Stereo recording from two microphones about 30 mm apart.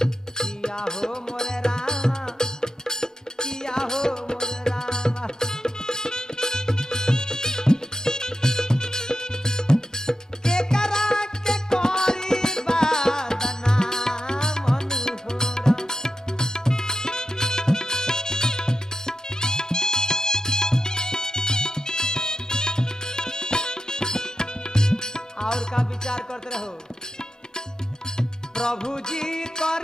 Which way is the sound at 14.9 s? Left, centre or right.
Left.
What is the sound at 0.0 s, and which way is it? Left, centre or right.
Music, left.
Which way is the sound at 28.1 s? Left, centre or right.
Left.